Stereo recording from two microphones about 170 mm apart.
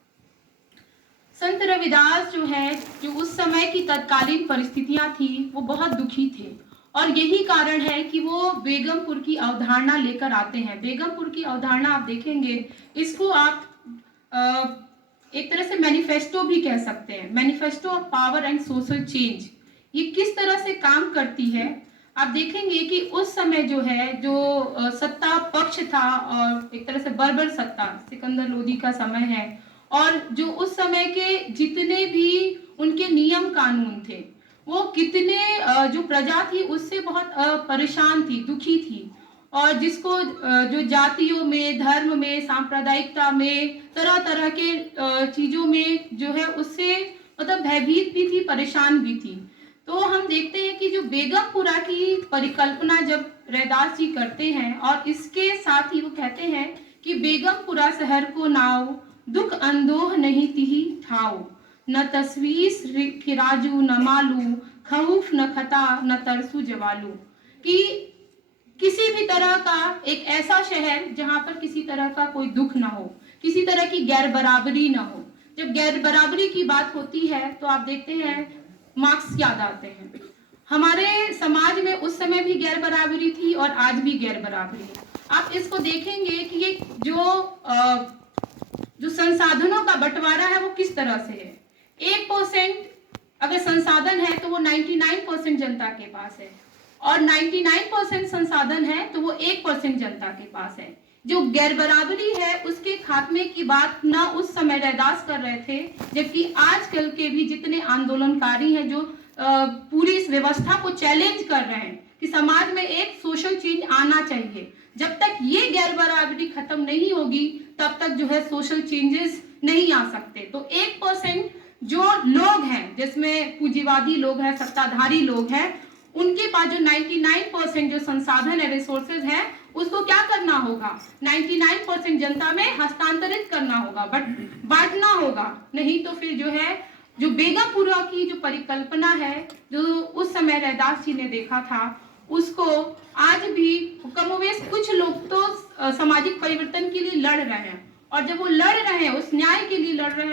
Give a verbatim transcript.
संत रविदास जो है, जो उस समय की तत्कालीन परिस्थितियां थी, वो बहुत दुखी थे और यही कारण है कि वो बेगमपुर की अवधारणा लेकर आते हैं। बेगमपुर की अवधारणा आप देखेंगे, इसको आप आ, एक तरह से मैनिफेस्टो भी कह सकते हैं, manifesto of power and social change. ये किस तरह से काम करती है आप देखेंगे कि उस समय जो है, जो सत्ता पक्ष था और एक तरह से बर्बर सत्ता, सिकंदर लोदी का समय है, और जो उस समय के जितने भी उनके नियम कानून थे, वो कितने जो प्रजा थी उससे बहुत परेशान थी, दुखी थी, और जिसको जो जातियों में, धर्म में, सांप्रदायिकता में, तरह तरह के चीजों में जो है उससे मतलब भयभीत भी थी, परेशान भी थी। तो हम देखते हैं कि जो बेगमपुरा की परिकल्पना जब रैदास जी करते हैं, और इसके साथ ही वो कहते हैं कि बेगमपुरा शहर को नाव, दुख अंदोह नहीं तिही ठाओ, न तस्वीस फिराजू न मालू, खौफ न खता न तरसू जवालू। कि किसी भी तरह का एक ऐसा शहर जहां पर किसी तरह का कोई दुख ना हो, किसी तरह की गैर बराबरी ना हो। जब गैर बराबरी की बात होती है तो आप देखते हैं मार्क्स याद आते हैं। हमारे समाज में उस समय भी गैर बराबरी थी और आज भी गैर बराबरी है। आप इसको देखेंगे कि ये जो आ, जो संसाधनों का बंटवारा है वो किस तरह से है। एक परसेंट अगर संसाधन है तो वो निन्यानवे परसेंट जनता के पास है, और निन्यानवे परसेंट संसाधन है तो वो एक परसेंट जनता के पास है। जो गैर बराबरी है उसके खात्मे की बात ना उस समय रैदास कर रहे थे, जबकि आजकल के भी जितने आंदोलनकारी हैं जो पूरी इस व्यवस्था को चैलेंज कर रहे हैं कि समाज में एक सोशल चेंज आना चाहिए। जब तक ये गैर बराबरी खत्म नहीं होगी तब तक जो है सोशल चेंजेस नहीं आ सकते। तो एक परसेंट जो लोग हैं, जिसमें पूंजीवादी लोग हैं, सत्ताधारी लोग हैं, उनके पास जो निन्यानवे परसेंट जो संसाधन है, रिसोर्सेज है, उसको क्या करना होगा, निन्यानवे परसेंट जनता में हस्तांतरित करना होगा, बट बांटना होगा। नहीं तो फिर जो है जो बेगमपुरा की जो परिकल्पना है, जो उस समय रैदास जी ने देखा था, उसको आज भी कमोवेश कुछ लोग तो सामाजिक परिवर्तन के लिए लड़ रहे हैं, और जब वो लड़ रहे हैं, उस न्याय के लिए लड़ रहे हैं,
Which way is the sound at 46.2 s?
25° left (ahead or behind).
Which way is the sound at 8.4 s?
25° left (ahead or behind).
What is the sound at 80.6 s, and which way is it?
A woman's voice, 25° left (ahead or behind).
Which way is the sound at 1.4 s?
30° left (ahead or behind).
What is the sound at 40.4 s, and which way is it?
Speech, 25° left (ahead or behind).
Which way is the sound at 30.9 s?
25° left (ahead or behind).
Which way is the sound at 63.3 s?
25° left (ahead or behind).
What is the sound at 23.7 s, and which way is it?
Speech, 25° left (ahead or behind).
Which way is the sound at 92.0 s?
25° left (ahead or behind).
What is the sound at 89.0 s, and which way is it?
A woman's voice, 25° left (ahead or behind).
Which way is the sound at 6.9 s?
25° left (ahead or behind).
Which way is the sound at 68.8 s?
25° left (ahead or behind).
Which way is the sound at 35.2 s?
25° left (ahead or behind).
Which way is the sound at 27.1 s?
25° left (ahead or behind).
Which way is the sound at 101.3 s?
20° left (ahead or behind).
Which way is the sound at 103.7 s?
15° left (ahead or behind).